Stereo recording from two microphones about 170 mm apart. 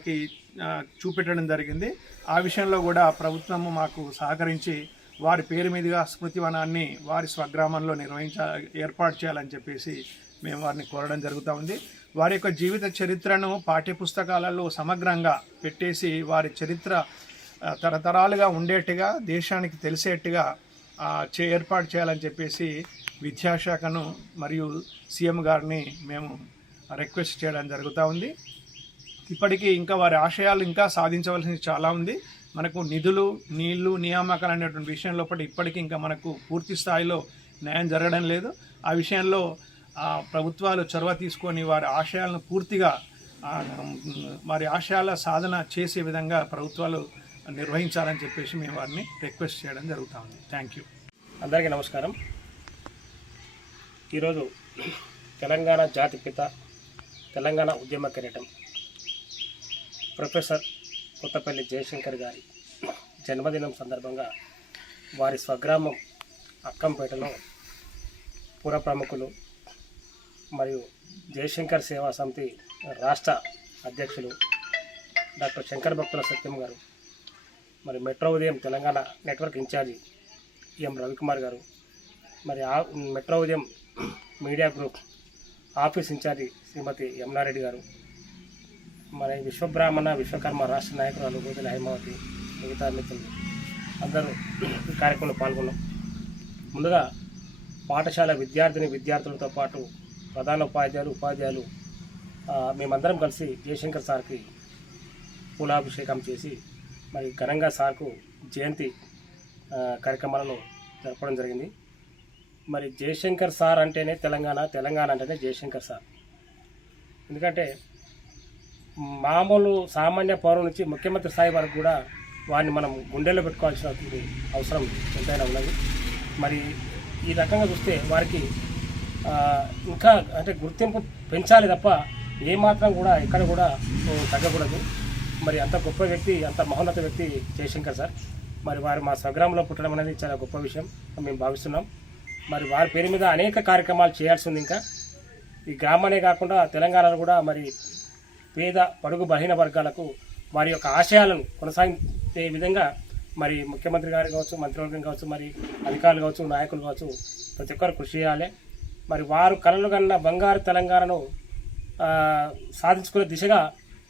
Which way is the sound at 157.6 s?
30° right (ahead or behind).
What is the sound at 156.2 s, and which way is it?
Speech, centre (ahead or behind).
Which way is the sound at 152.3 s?
30° right (ahead or behind).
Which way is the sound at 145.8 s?
25° right (ahead or behind).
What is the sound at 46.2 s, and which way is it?
Speech, 5° right (ahead or behind).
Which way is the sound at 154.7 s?
15° right (ahead or behind).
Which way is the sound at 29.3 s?
35° right (ahead or behind).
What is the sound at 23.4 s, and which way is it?
Speech, centre (ahead or behind).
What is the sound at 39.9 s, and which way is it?
Speech, centre (ahead or behind).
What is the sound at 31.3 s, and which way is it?
Speech, 35° right (ahead or behind).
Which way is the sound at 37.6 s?
35° right (ahead or behind).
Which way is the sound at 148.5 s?
25° right (ahead or behind).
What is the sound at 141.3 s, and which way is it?
A man's voice, 25° right (ahead or behind).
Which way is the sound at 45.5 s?
25° right (ahead or behind).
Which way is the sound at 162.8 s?
20° right (ahead or behind).